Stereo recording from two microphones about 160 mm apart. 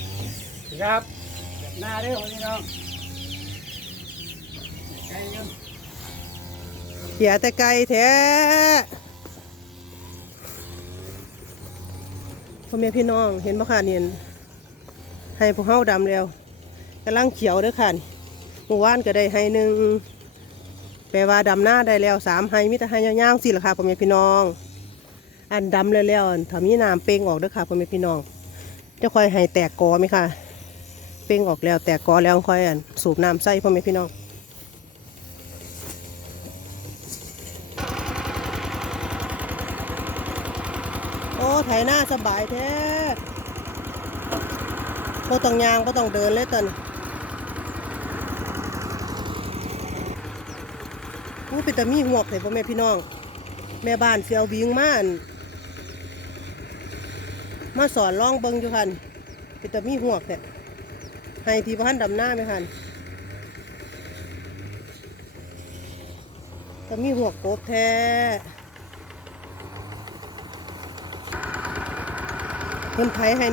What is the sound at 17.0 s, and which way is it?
Speech, 55° left (ahead or behind).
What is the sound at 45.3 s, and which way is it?
Speech, 45° left (ahead or behind).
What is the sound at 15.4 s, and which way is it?
Speech, 90° left.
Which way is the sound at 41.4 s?
45° left (ahead or behind).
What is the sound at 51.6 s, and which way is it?
Speech, 55° left (ahead or behind).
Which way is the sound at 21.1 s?
75° left (ahead or behind).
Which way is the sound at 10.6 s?
10° right (ahead or behind).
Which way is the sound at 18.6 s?
55° left (ahead or behind).